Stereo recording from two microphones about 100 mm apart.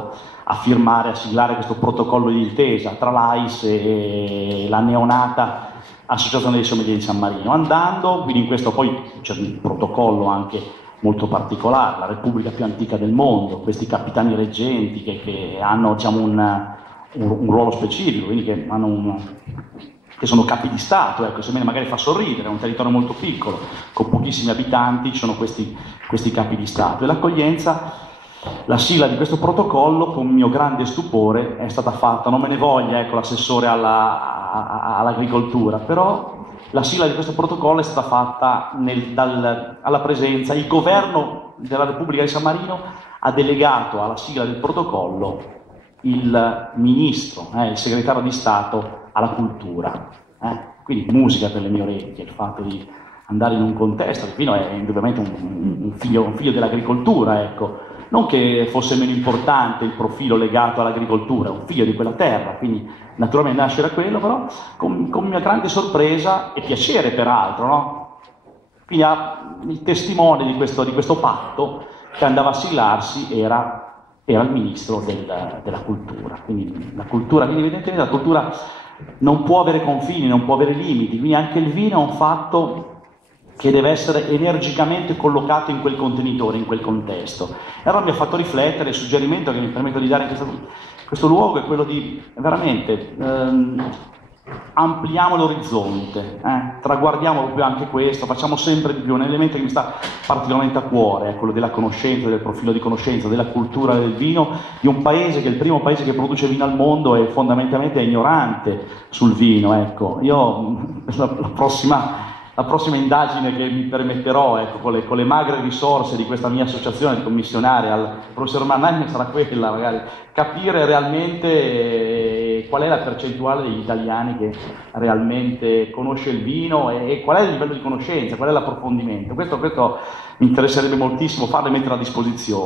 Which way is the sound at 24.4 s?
45° left (ahead or behind).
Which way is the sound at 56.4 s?
40° left (ahead or behind).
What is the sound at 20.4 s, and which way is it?
A man's voice, 45° left (ahead or behind).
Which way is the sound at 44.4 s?
45° left (ahead or behind).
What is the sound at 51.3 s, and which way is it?
Speech, 35° left (ahead or behind).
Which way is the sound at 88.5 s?
40° left (ahead or behind).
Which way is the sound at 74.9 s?
35° left (ahead or behind).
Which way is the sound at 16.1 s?
40° left (ahead or behind).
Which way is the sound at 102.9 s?
35° left (ahead or behind).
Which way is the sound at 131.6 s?
40° left (ahead or behind).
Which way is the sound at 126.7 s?
40° left (ahead or behind).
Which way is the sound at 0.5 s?
45° left (ahead or behind).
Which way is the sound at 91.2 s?
40° left (ahead or behind).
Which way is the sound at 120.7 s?
40° left (ahead or behind).